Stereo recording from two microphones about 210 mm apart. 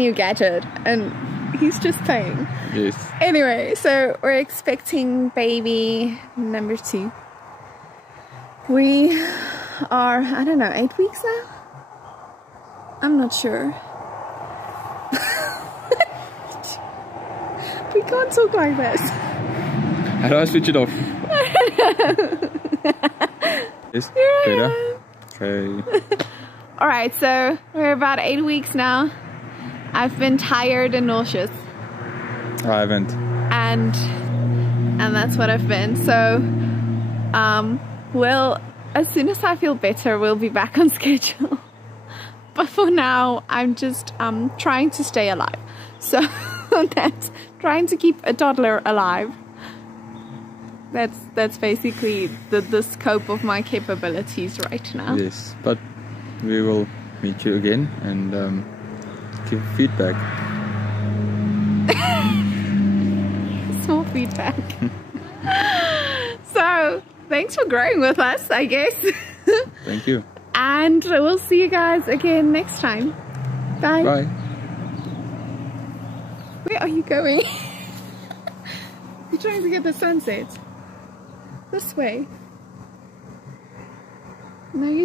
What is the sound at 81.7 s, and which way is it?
Speech, 40° right (ahead or behind).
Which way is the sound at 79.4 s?
50° right (ahead or behind).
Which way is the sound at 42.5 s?
Centre (ahead or behind).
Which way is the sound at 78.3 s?
55° right (ahead or behind).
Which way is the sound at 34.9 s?
5° right (ahead or behind).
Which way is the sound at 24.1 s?
5° right (ahead or behind).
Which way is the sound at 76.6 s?
10° right (ahead or behind).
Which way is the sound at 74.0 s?
15° left (ahead or behind).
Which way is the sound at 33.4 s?
5° right (ahead or behind).